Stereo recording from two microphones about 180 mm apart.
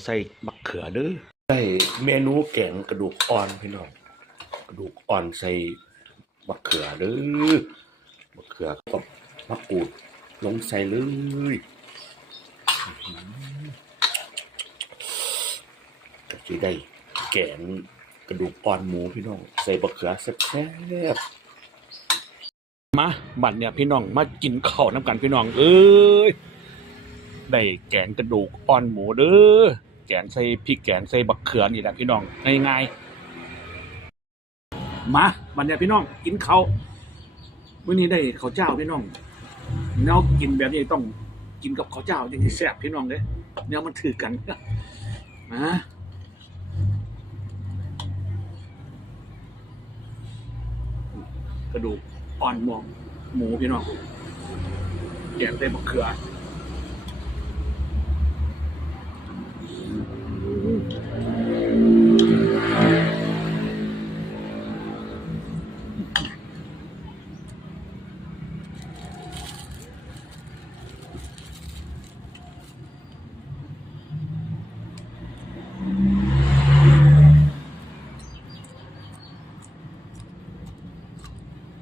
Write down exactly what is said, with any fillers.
ใส่บักเขือเด้อได้เมนูแกงกระดูกอ่อนพี่น้องกระดูกอ่อนใส่บักเขือเด้อบักเขือกับมะกรูดลงใส่เลยก็จะได้แกงกระดูกอ่อนหมูพี่น้องใส่บักเขือแซ่บๆมาบัดเนี่ยพี่น้องมากินข้าวน้ำกันพี่น้องเอ้ยได้แกงกระดูกอ่อนหมูเด้อแกงใส่พริกแกงใส่บักเขือนี่แหละพี่น้องง่ายๆมาบัดเนี่ยพี่น้องกินข้าวมื้อนี้ได้ข้าวเจ้าพี่น้องแนวกินแบบนี้ต้องกินกับข้าวเจ้าจังสิแซ่บพี่น้องเด้อแนวมันถือกันนะกระดูกอ่อนมองหมูพี่น้องแกงใส่บักเขือ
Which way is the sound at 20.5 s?
25° right (ahead or behind).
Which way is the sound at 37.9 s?
15° left (ahead or behind).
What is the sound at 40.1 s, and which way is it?
A man's voice, 15° left (ahead or behind).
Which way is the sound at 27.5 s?
35° right (ahead or behind).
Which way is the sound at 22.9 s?
30° right (ahead or behind).